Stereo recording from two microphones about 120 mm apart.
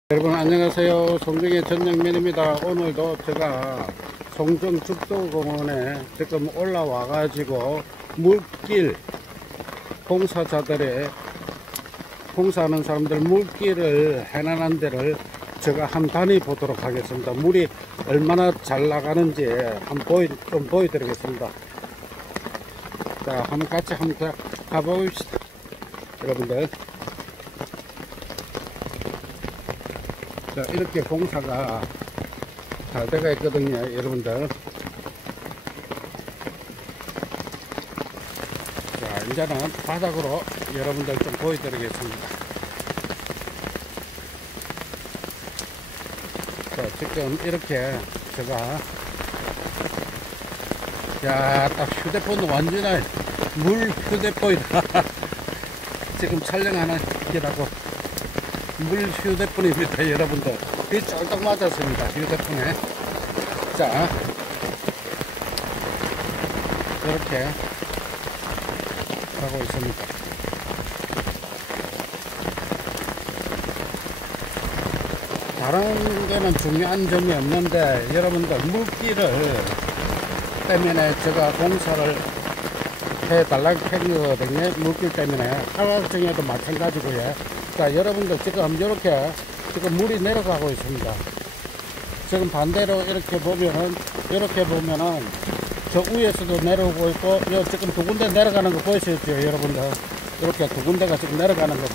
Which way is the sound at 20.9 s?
25° left (ahead or behind).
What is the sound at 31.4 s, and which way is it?
Speech, centre (ahead or behind).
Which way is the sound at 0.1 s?
Centre (ahead or behind).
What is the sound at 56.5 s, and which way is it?
Speech, 5° left (ahead or behind).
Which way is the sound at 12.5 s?
10° left (ahead or behind).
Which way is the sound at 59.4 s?
5° left (ahead or behind).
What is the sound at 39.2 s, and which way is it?
Speech, 5° left (ahead or behind).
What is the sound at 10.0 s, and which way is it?
Speech, 10° left (ahead or behind).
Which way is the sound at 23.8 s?
5° left (ahead or behind).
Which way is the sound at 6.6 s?
5° left (ahead or behind).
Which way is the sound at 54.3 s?
5° left (ahead or behind).